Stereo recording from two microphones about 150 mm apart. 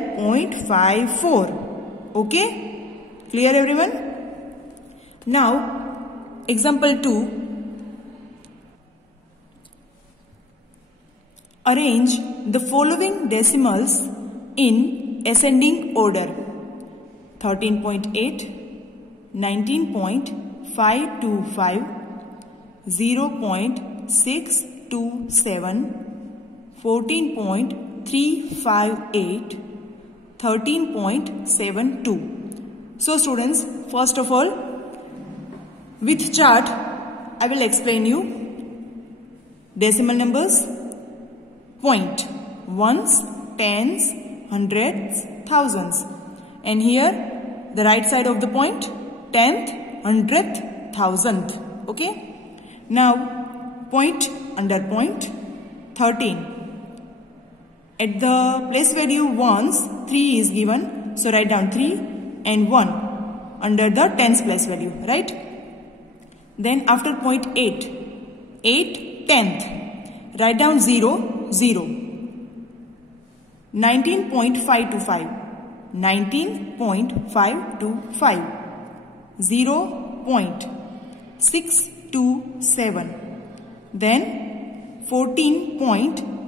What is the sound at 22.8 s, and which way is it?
A woman's voice, 50° left (ahead or behind).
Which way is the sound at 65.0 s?
45° left (ahead or behind).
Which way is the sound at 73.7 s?
50° left (ahead or behind).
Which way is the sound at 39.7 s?
50° left (ahead or behind).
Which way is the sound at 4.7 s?
45° left (ahead or behind).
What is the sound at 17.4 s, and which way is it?
A woman's voice, 50° left (ahead or behind).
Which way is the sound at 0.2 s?
55° left (ahead or behind).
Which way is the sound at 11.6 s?
50° left (ahead or behind).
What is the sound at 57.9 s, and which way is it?
A woman's voice, 50° left (ahead or behind).